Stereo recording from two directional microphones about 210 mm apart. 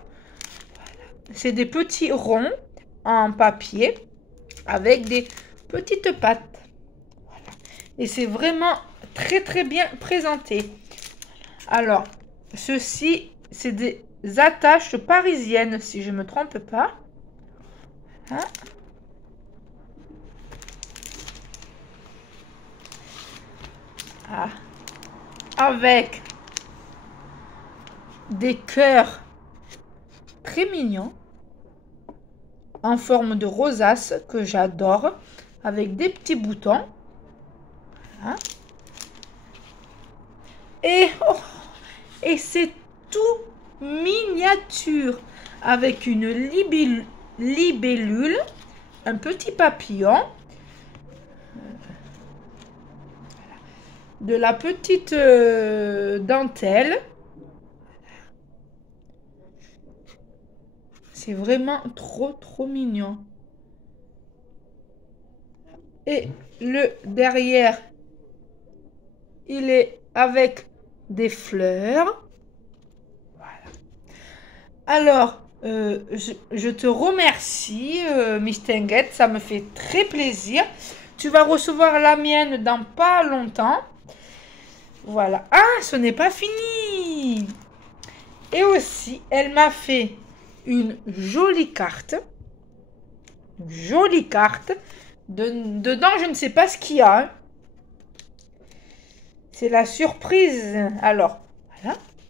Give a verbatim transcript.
Voilà. C'est des petits ronds en papier avec des petites pattes. Voilà. Et c'est vraiment très très bien présenté. Alors, ceci, c'est des attaches parisiennes, si je ne me trompe pas. Voilà. Ah. Avec des cœurs très mignons en forme de rosace que j'adore, avec des petits boutons. Voilà. Et, oh, et c'est tout miniature avec une libellule, libellule, un petit papillon, de la petite euh, dentelle. C'est vraiment trop trop mignon. Et le derrière, il est avec des fleurs. Voilà. Alors, euh, je, je te remercie, euh, Miss Tinguette, ça me fait très plaisir. Tu vas recevoir la mienne dans pas longtemps. Voilà. Ah, ce n'est pas fini. Et aussi, elle m'a fait une jolie carte. Une jolie carte. De, dedans, je ne sais pas ce qu'il y a. Hein. C'est la surprise. Alors, voilà.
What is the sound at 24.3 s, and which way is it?
Speech, 40° left (ahead or behind).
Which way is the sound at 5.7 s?
10° right (ahead or behind).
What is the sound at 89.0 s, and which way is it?
A woman's voice, centre (ahead or behind).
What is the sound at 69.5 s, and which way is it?
Speech, 10° right (ahead or behind).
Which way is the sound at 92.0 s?
45° left (ahead or behind).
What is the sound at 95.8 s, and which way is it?
A woman's voice, 10° right (ahead or behind).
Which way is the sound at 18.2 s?
5° right (ahead or behind).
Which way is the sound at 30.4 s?
5° right (ahead or behind).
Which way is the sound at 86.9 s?
35° left (ahead or behind).